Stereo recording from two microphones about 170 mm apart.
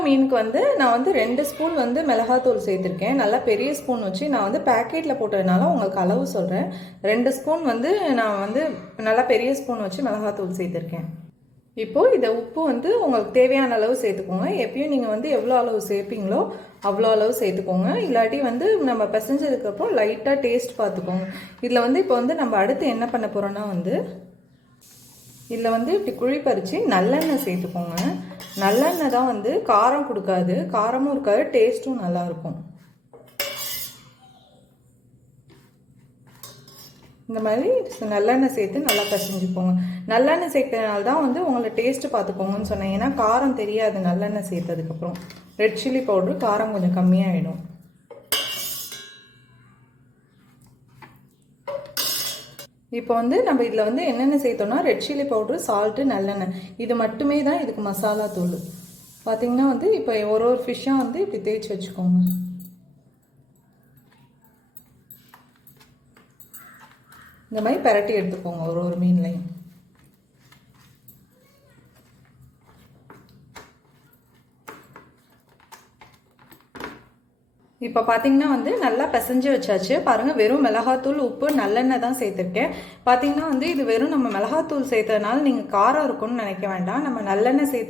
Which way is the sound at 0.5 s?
15° right (ahead or behind).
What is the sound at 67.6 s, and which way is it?
A woman's voice, 20° right (ahead or behind).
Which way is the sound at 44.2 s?
15° right (ahead or behind).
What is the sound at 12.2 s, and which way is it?
A woman's voice, 15° right (ahead or behind).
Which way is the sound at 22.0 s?
20° right (ahead or behind).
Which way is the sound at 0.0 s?
5° right (ahead or behind).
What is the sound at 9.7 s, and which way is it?
A woman's voice, 15° left (ahead or behind).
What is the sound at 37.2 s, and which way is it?
A woman's voice, 20° right (ahead or behind).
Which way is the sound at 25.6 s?
15° right (ahead or behind).